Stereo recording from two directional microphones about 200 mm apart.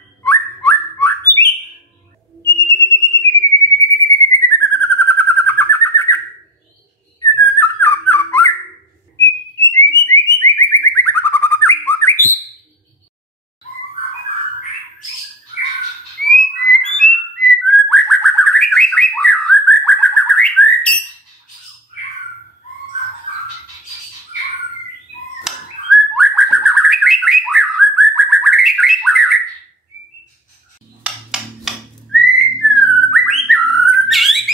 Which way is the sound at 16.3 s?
Centre (ahead or behind).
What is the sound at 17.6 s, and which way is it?
Bird, 5° left (ahead or behind).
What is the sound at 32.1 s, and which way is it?
Whistling, centre (ahead or behind).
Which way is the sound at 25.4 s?
Centre (ahead or behind).